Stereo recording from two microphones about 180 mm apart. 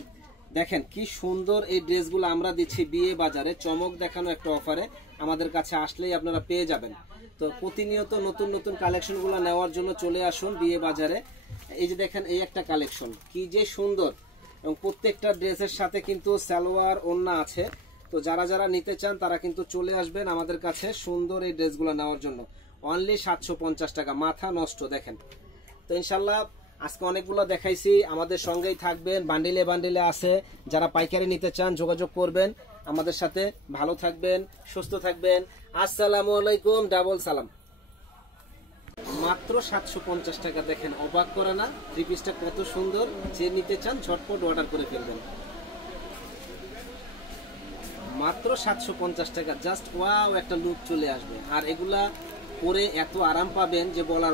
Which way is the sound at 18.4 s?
25° left (ahead or behind).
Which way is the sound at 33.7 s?
40° left (ahead or behind).